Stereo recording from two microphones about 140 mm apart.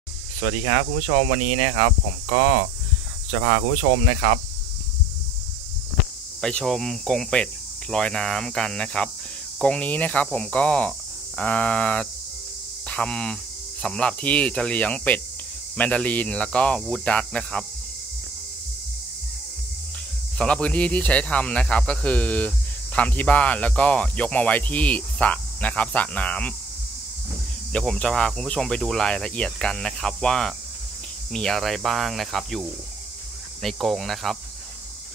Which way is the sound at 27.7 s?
5° left (ahead or behind).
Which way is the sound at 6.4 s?
5° left (ahead or behind).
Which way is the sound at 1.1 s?
45° right (ahead or behind).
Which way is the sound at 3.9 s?
65° right (ahead or behind).